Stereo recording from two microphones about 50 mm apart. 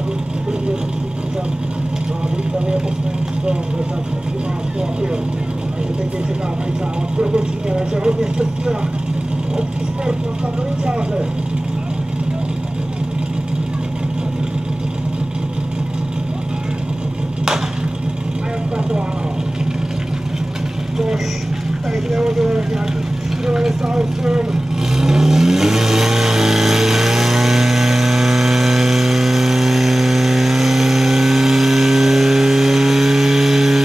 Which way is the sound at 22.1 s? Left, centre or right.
Centre.